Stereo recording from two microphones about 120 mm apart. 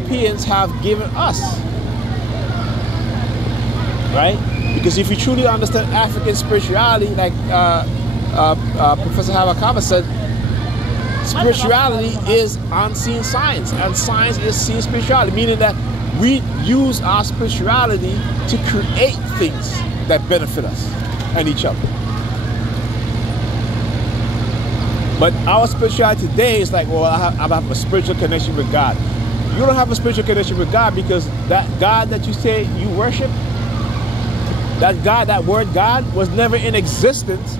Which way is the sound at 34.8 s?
50° left (ahead or behind).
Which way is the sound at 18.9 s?
45° left (ahead or behind).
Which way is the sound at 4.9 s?
45° left (ahead or behind).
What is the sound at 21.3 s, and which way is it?
Speech, 45° left (ahead or behind).